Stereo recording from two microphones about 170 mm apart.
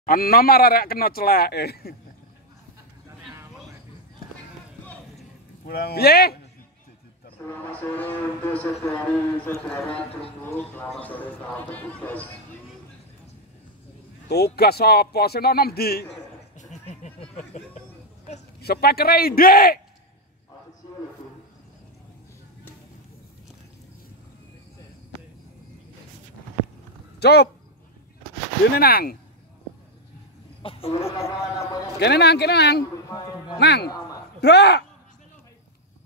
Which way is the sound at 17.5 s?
45° left (ahead or behind).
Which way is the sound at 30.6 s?
35° left (ahead or behind).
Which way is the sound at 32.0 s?
80° left.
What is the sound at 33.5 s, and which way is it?
Speech, 80° left.